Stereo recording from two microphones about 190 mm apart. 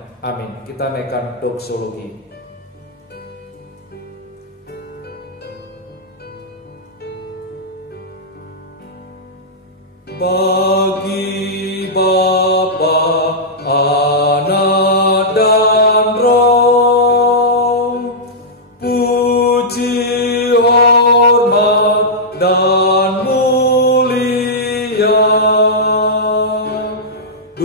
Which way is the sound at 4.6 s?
55° left (ahead or behind).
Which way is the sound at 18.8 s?
55° left (ahead or behind).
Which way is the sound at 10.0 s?
55° left (ahead or behind).